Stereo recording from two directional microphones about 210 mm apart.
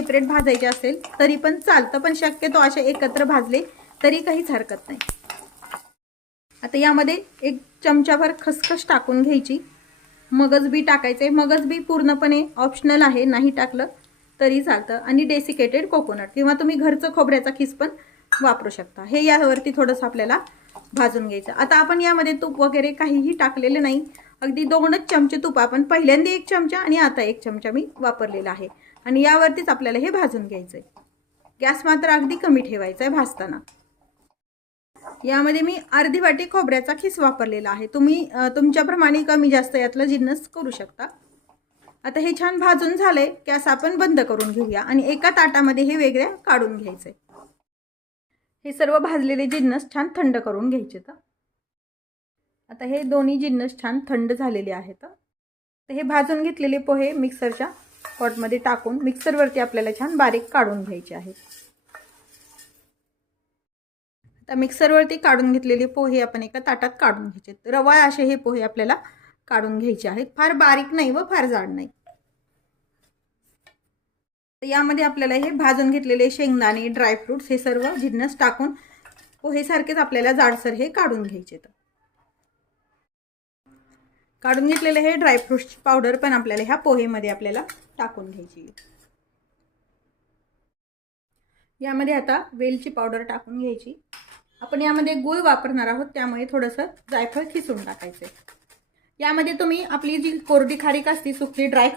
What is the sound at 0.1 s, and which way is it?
A woman's voice, 50° left (ahead or behind).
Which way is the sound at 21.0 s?
50° left (ahead or behind).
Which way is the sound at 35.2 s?
50° left (ahead or behind).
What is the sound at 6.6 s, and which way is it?
A woman's voice, 45° left (ahead or behind).